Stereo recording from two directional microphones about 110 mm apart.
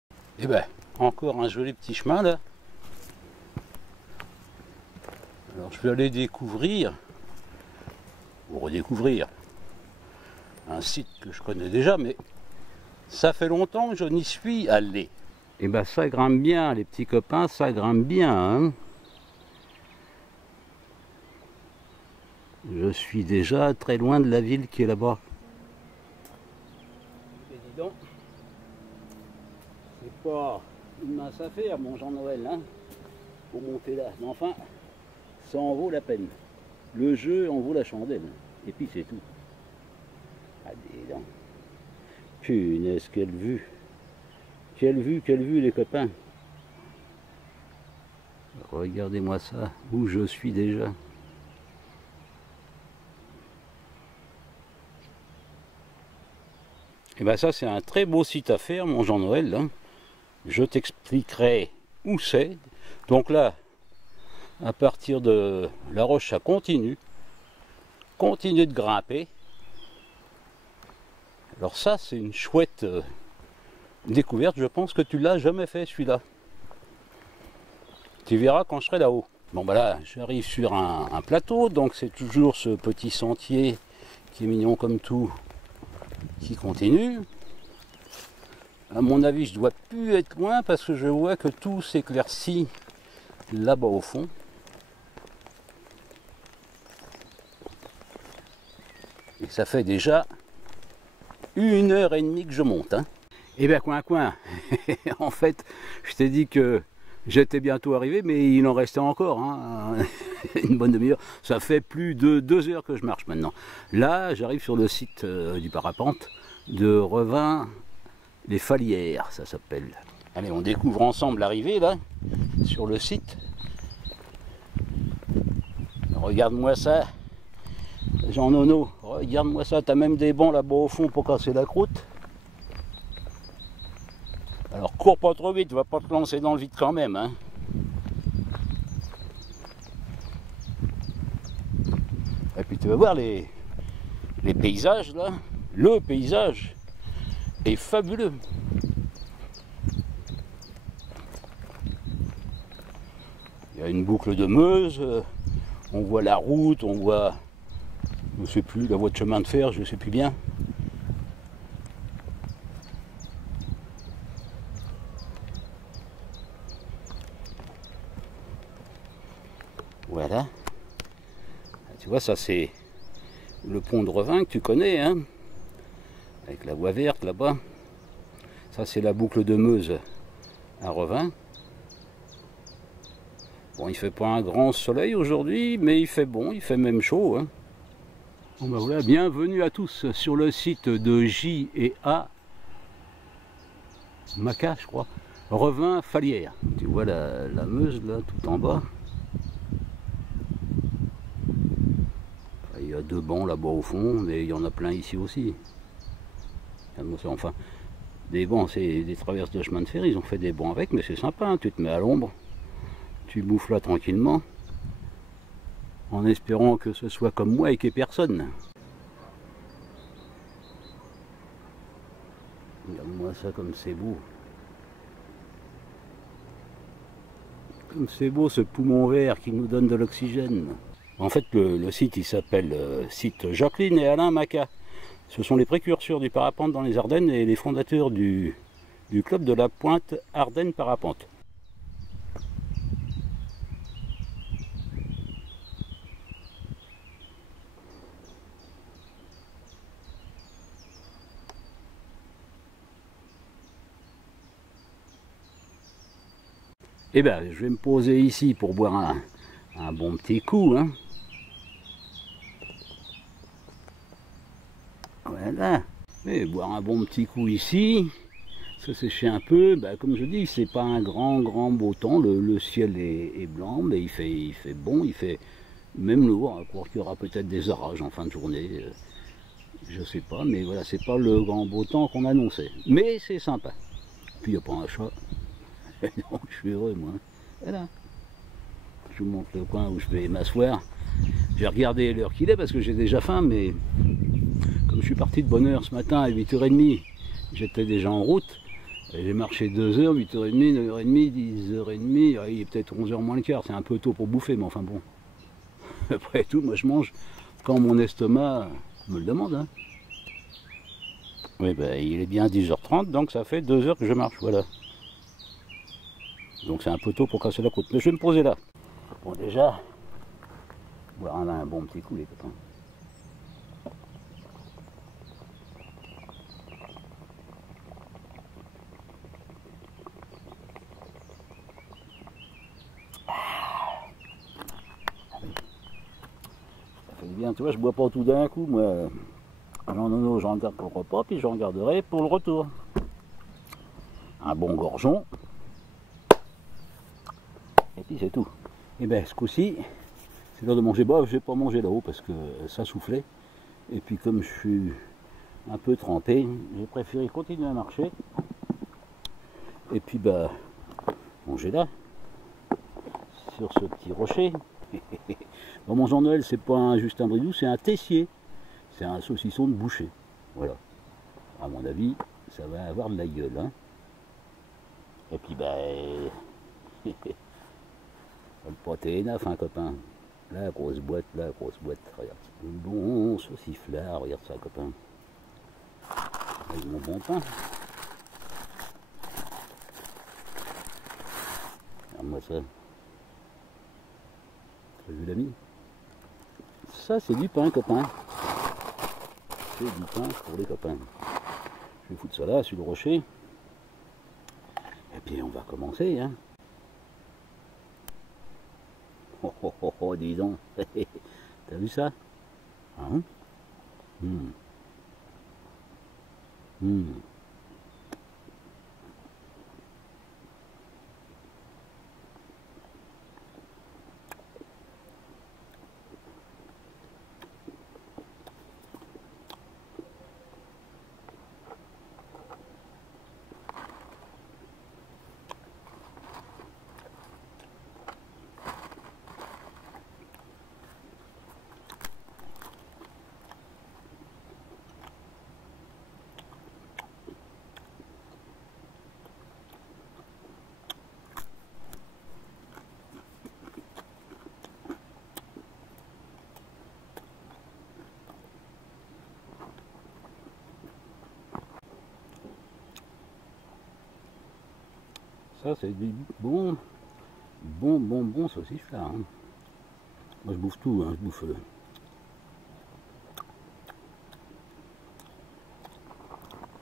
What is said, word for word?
Et ben, encore un joli petit chemin là. Alors je vais aller découvrir, ou redécouvrir, un site que je connais déjà, mais ça fait longtemps que je n'y suis allé. Et ben ça grimpe bien les petits copains, ça grimpe bien. Hein. Je suis déjà très loin de la ville qui est là-bas. Et dis donc, c'est pas une mince affaire mon Jean-Noël, hein, pour monter là. Mais enfin, ça en vaut la peine. Le jeu en vaut la chandelle. Et puis c'est tout. Ah dis donc. Punaise, quelle vue. Quelle vue, quelle vue les copains. Regardez-moi ça, où je suis déjà. Et bien ça c'est un très beau site à faire mon Jean-Noël. Hein. Je t'expliquerai où c'est. Donc là, à partir de la roche, ça continue. Continue de grimper. Alors ça c'est une chouette euh, découverte. Je pense que tu l'as jamais fait celui-là. Tu verras quand je serai là-haut. Bon ben là j'arrive sur un, un plateau. Donc c'est toujours ce petit sentier qui est mignon comme tout, qui continue. À mon avis je dois plus être loin parce que je vois que tout s'éclaircit là-bas au fond. Et ça fait déjà une heure et demie que je monte. Hein. Et bien coin coin, en fait je t'ai dit que j'étais bientôt arrivé, mais il en restait encore hein, une bonne demi-heure. Ça fait plus de deux heures que je marche maintenant. Là j'arrive sur le site euh, du parapente de Revin-les-Falières, ça s'appelle. Allez, on découvre ensemble l'arrivée là, sur le site. Regarde-moi ça. Jean-Nono, regarde-moi ça, t'as même des bancs là-bas au fond pour casser la croûte. Alors cours pas trop vite, va pas te lancer dans le vide quand même. Hein. Et puis tu vas voir les, les paysages là, le paysage est fabuleux. Il y a une boucle de Meuse, on voit la route, on voit... je ne sais plus, la voie de chemin de fer, je ne sais plus bien. Voilà. Tu vois, ça c'est le pont de Revin que tu connais, hein, avec la voie verte là-bas. Ça c'est la boucle de Meuse à Revin. Bon, il fait pas un grand soleil aujourd'hui, mais il fait bon, il fait même chaud. Hein. Bon ben voilà, bienvenue à tous sur le site de J et A Maca, je crois, Revin-Falières. Tu vois la, la Meuse là, tout en bas. Il y a deux bancs là-bas au fond, mais il y en a plein ici aussi. Enfin, des bancs, c'est des traverses de chemin de fer, ils ont fait des bancs avec, mais c'est sympa, hein, tu te mets à l'ombre, tu bouffes là tranquillement. En espérant que ce soit comme moi et qu'il n'y ait personne. Regarde-moi ça comme c'est beau. Comme c'est beau ce poumon vert qui nous donne de l'oxygène. En fait le, le site il s'appelle euh, site Jacqueline et Alain Maca. Ce sont les précurseurs du parapente dans les Ardennes et les fondateurs du, du club de la Pointe Ardennes Parapente. Eh bien, je vais me poser ici pour boire un, un bon petit coup. Hein. Voilà. Et boire un bon petit coup ici. Se sécher un peu. Ben, comme je dis, c'est pas un grand, grand beau temps. Le, le ciel est, est blanc, mais il fait, il fait bon. Il fait même lourd. À croire qu'il y aura peut-être des orages en fin de journée. Je sais pas, mais voilà, c'est pas le grand beau temps qu'on annonçait. Mais c'est sympa. Puis il n'y a pas un chat. Donc je suis heureux, moi. Voilà. Je vous montre le coin où je vais m'asseoir. J'ai regardé l'heure qu'il est parce que j'ai déjà faim, mais comme je suis parti de bonne heure ce matin à huit heures trente, j'étais déjà en route. J'ai marché deux heures, huit heures trente, neuf heures trente, dix heures trente, il est peut-être onze heures moins le quart. C'est un peu tôt pour bouffer, mais enfin bon. Après tout, moi je mange quand mon estomac me le demande. Hein. Oui, ben, il est bien dix heures trente, donc ça fait deux heures que je marche, voilà. Donc c'est un peu tôt pour casser la côte. Mais je vais me poser là. Bon, déjà, boire un, un bon petit coup, les copains. Ça fait bien, tu vois, je bois pas tout d'un coup, moi. Non, non, non, j'en garde pour le repas, puis j'en garderai pour le retour. Un bon gorgeon. Et puis c'est tout. Et bien ce coup-ci, c'est l'heure de manger. Bah, je n'ai pas mangé là-haut parce que ça soufflait. Et puis comme je suis un peu trempé, j'ai préféré continuer à marcher. Et puis bah, manger là, sur ce petit rocher. Bon, mon Jean Noël, c'est pas un Justin Bridou, c'est un tessier. C'est un saucisson de boucher. Voilà. À mon avis, ça va avoir de la gueule. Hein. Et puis bah... le pâté est neuf, hein, copain. La grosse boîte, la grosse boîte. Regarde. Bon sauciflard, regarde ça, copain. Avec mon bon pain. Regarde-moi ça. T'as vu l'ami? Ça, c'est du pain, copain. C'est du pain pour les copains. Je vais foutre ça là, sur le rocher. Et puis, on va commencer, hein. Oh, oh, oh, oh, dis donc. T'as vu ça? Hein? Mmh. Mmh. Ça c'est du bon, bon, bon, bon sauciflard. Hein. Moi je bouffe tout, hein, je bouffe. Euh...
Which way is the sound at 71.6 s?
Centre (ahead or behind).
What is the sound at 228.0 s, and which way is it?
Speech, 15° right (ahead or behind).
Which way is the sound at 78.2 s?
Centre (ahead or behind).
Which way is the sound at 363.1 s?
15° right (ahead or behind).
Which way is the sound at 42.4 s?
5° left (ahead or behind).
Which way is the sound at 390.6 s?
15° right (ahead or behind).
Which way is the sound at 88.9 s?
5° left (ahead or behind).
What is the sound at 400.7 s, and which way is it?
Speech, 5° left (ahead or behind).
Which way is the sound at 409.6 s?
10° left (ahead or behind).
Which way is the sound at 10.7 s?
Centre (ahead or behind).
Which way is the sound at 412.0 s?
5° right (ahead or behind).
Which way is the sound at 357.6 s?
10° right (ahead or behind).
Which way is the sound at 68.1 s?
Centre (ahead or behind).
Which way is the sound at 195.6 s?
5° right (ahead or behind).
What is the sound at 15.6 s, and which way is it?
Speech, 10° left (ahead or behind).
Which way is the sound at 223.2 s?
20° right (ahead or behind).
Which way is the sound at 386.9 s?
15° right (ahead or behind).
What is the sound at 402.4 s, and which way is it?
Speech, 10° left (ahead or behind).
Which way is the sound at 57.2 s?
Centre (ahead or behind).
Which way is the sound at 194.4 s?
10° right (ahead or behind).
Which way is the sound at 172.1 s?
5° left (ahead or behind).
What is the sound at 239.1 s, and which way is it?
Speech, 5° left (ahead or behind).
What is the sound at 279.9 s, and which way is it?
Speech, 5° right (ahead or behind).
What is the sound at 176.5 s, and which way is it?
Speech, 10° left (ahead or behind).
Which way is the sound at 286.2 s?
5° right (ahead or behind).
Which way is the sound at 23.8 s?
Centre (ahead or behind).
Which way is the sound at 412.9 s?
5° right (ahead or behind).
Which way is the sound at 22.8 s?
5° left (ahead or behind).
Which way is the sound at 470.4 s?
5° right (ahead or behind).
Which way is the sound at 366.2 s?
25° right (ahead or behind).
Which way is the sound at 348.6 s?
Centre (ahead or behind).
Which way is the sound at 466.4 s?
15° left (ahead or behind).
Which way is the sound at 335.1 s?
15° right (ahead or behind).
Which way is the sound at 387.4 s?
20° right (ahead or behind).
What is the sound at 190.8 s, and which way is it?
Speech, centre (ahead or behind).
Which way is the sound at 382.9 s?
15° left (ahead or behind).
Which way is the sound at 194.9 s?
20° right (ahead or behind).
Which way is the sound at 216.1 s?
Centre (ahead or behind).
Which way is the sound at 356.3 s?
10° right (ahead or behind).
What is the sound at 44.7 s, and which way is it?
Speech, 10° left (ahead or behind).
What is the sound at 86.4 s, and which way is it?
Speech, 5° left (ahead or behind).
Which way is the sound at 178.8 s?
5° left (ahead or behind).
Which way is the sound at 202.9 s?
Centre (ahead or behind).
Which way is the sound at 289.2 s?
5° right (ahead or behind).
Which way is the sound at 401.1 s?
25° left (ahead or behind).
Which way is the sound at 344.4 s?
Centre (ahead or behind).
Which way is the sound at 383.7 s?
Centre (ahead or behind).